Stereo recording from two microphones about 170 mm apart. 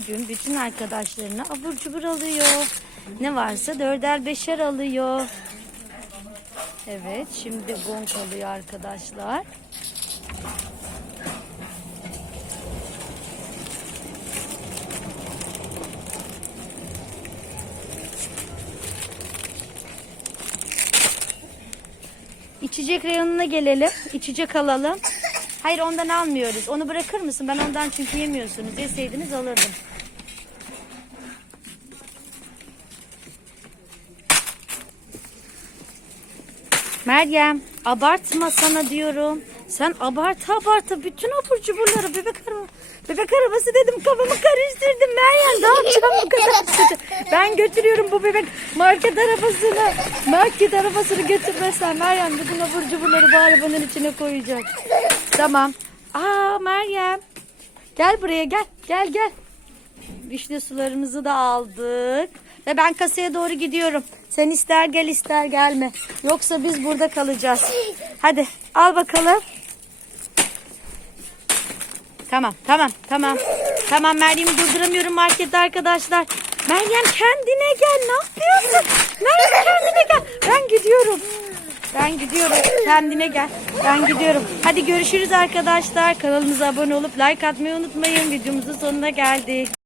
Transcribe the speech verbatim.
Bugün bütün arkadaşlarına abur cubur alıyor. Ne varsa dörder beşer alıyor. Evet, şimdi gong alıyor arkadaşlar. İçecek reyonuna gelelim. İçecek alalım. Hayır, ondan almıyoruz. Onu bırakır mısın? Ben ondan çünkü yemiyorsunuz. Yeseydiniz alırdım. Meryem, abartma sana diyorum. Sen abartı abartı bütün abur cuburları bebek arabası. Bebek arabası dedim, kafamı karıştırdım. Meryem, ne yapacağım bu kadar? Ben götürüyorum bu bebek market arabasını. Market arabasını götürmezsen Meryem bütün abur cuburları bu arabanın içine koyacak. Tamam. Aa Meryem. Gel buraya, gel. Gel gel. Vişne sularımızı da aldık. Ve ben kasaya doğru gidiyorum. Sen ister gel ister gelme. Yoksa biz burada kalacağız. Hadi al bakalım. Tamam tamam tamam. Tamam, Meryem'i durduramıyorum markette arkadaşlar. Meryem kendine gel, ne yapıyorsun? Meryem kendine gel. Ben gidiyorum. Ben gidiyorum. Kendine gel. Ben gidiyorum. Hadi görüşürüz arkadaşlar. Kanalımıza abone olup like atmayı unutmayın. Videomuzun sonuna geldik.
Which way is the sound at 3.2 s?
Centre (ahead or behind).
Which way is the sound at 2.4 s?
25° right (ahead or behind).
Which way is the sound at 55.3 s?
Centre (ahead or behind).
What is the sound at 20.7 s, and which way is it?
Crumpling, 50° right (ahead or behind).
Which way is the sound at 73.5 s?
15° right (ahead or behind).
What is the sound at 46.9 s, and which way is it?
Speech, 15° right (ahead or behind).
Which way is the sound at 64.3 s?
15° right (ahead or behind).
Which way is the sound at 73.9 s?
Centre (ahead or behind).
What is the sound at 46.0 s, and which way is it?
Speech, 20° right (ahead or behind).